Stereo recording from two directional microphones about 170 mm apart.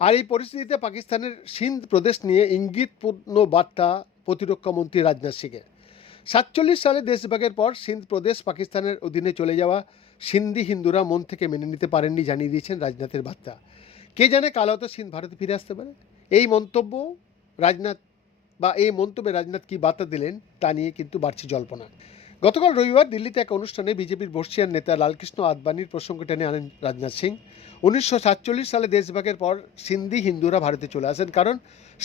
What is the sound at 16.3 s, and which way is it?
Speech, 35° left (ahead or behind).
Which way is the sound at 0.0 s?
35° left (ahead or behind).